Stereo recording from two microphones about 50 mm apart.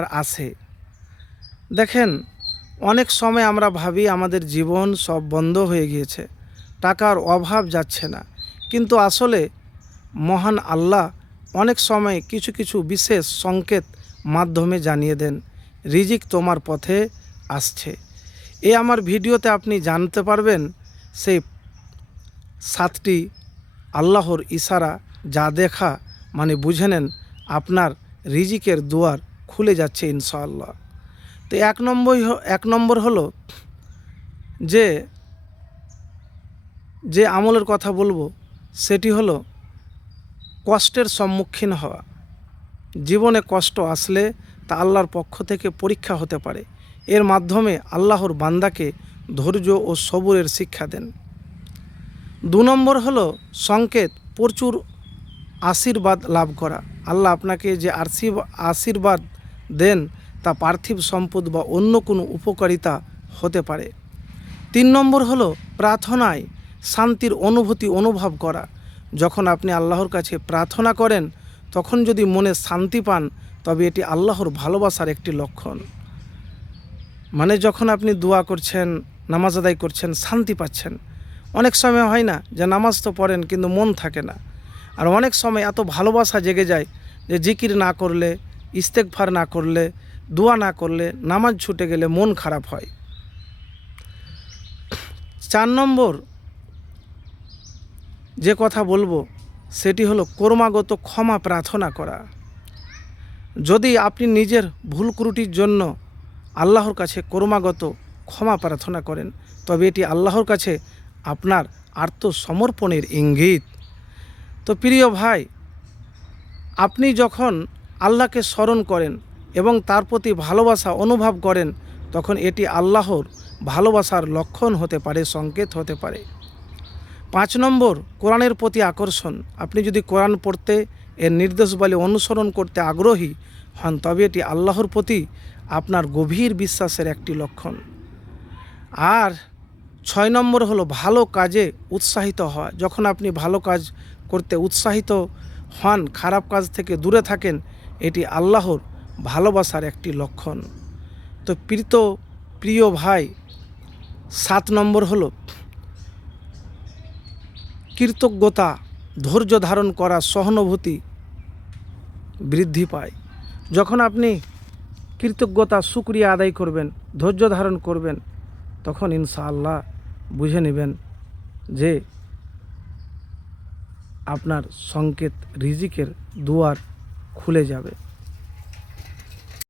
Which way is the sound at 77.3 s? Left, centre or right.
Centre.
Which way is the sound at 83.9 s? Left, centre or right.
Centre.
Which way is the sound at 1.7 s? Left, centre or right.
Centre.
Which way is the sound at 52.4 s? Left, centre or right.
Centre.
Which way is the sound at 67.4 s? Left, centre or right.
Centre.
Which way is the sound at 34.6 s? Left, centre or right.
Centre.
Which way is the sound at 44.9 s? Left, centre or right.
Centre.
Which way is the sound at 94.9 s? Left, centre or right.
Centre.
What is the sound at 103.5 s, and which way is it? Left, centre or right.
Speech, centre.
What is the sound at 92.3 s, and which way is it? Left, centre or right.
Speech, centre.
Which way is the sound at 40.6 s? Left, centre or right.
Centre.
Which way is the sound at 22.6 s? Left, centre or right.
Centre.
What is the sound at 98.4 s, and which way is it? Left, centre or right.
Speech, centre.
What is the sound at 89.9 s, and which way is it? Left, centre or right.
Speech, centre.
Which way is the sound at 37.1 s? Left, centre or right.
Centre.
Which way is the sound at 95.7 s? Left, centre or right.
Centre.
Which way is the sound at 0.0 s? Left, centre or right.
Centre.